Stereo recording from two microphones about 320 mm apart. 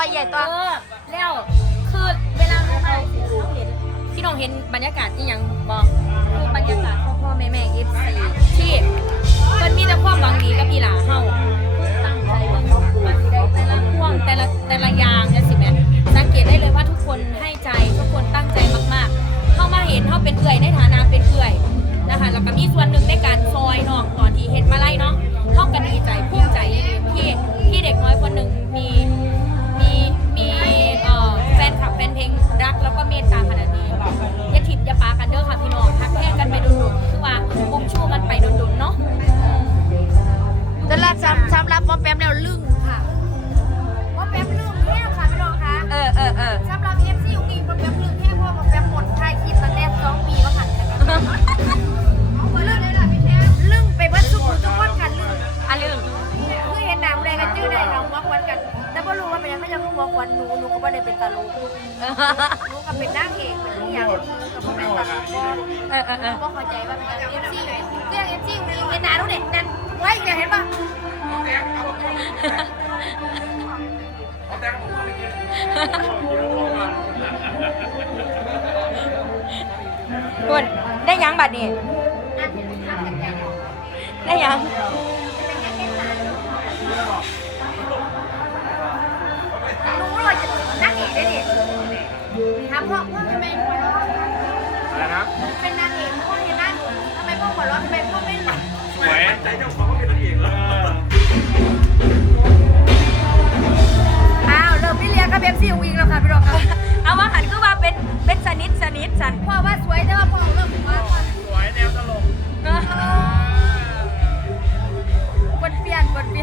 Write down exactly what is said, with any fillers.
ใหญ่ตัวแล้วคือเวลาเรามาเราเห็นพี่น้องเห็นบรรยากาศที่ยังบอกคือบรรยากาศพ่อพ่อแม่แม่เอฟซีที่มันมีแต่ความหวังดีกับพี่หลาเฮาตั้งใจว่ามันสิได้แต่ละพ่วงแต่ละแต่ละอย่างจะสิแม่สังเกตได้เลยว่าทุกคนให้ใจทุกคนตั้งใจมากๆเข้ามาเห็นเขาเป็นเอื่อยในฐานะเป็นเอื่อยนะคะแล้วก็มีส่วนหนึ่งในการซอยน้องตอนที่เห็นมาไล่เนาะเขาก็ดีใจภูมิใจที่ที่เด็กน้อยคนหนึ่งมีมีมีเอ่อแฟนคลับแฟนเพลงรักแล้วก็เมตตาขนาดนี้อย่าถิ่มอย่าปากันเด้อค่ะพี่น้องทักแค่กันไปดุนๆคือว่ามุมชูมันไปดุนๆเนาะจะรับสำหรับว่าแป๊บแล้วลึ่งค่ะว่าแป๊บลึ่งแค่ค่ะพี่น้องคะเออเออเออสำหรับเอฟซีอุ้งอิงว่าแป๊บลึ่งแค่เพราะว่าแป๊บหมดท้ายคลิปตั้งแต่สองปีมาหันกันเอาไปเลยเลยล่ะพี่แท้ลึ่งไปเบิ้ลทุกคนทุกคนกันลึ่งอ่ะลึ่งคือเห็นหนังแรงกันจื้อได้เราว่าควันกันแต่พอรู้ว่าเป็นยังไม่ยังว่าควันหนูหนูก็ไม่ได้เป็นตาลูกหนูก็เป็นนางเอกเป็นที่อย่างก็ไม่เป็นตาลูกเออเออเออก็เข้าใจว่าเป็นเอฟซีเรื่องเอฟซีอุ้งอิงเป็นหนาดูเด็กนั่นไว้จะเห็นป่ะคุณได้ยังบัดนี้ได้ยังรู้เลยจะนั่งเอกได้ดิถามพ่อพ่อทำไมหัวร้อนอะไรนะเป็นนางเอกพ่อเห็นหน้าหนูทำไมพ่อหัวร้อนทำไมพ่อไม่หลับสวยใจเจ้าของก็เป็นนางเอกแล้วอ้าวเริ่มพี่เลี้ยงกับเบฟซี่วิ่งแล้วค่ะพี่รองค่ะเอาว่าหันคือว่าเป็นเป็นสนิทสนิทสันพ่อว่าสวยแต่ว่าพ่อเริ่มว่าสวยแนวตลกคนเปลี่ยนคนเปลี่ยน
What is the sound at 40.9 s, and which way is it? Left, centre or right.
Vehicle, centre.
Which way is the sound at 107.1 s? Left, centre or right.
Centre.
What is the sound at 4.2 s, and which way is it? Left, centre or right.
Speech, centre.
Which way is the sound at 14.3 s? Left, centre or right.
Centre.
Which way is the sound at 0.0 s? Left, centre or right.
Centre.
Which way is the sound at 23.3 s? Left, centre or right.
Centre.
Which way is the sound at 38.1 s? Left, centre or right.
Centre.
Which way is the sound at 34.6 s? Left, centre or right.
Centre.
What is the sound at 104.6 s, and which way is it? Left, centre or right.
Music, centre.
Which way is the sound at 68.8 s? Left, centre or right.
Centre.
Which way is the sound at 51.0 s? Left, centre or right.
Centre.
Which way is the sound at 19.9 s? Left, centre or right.
Centre.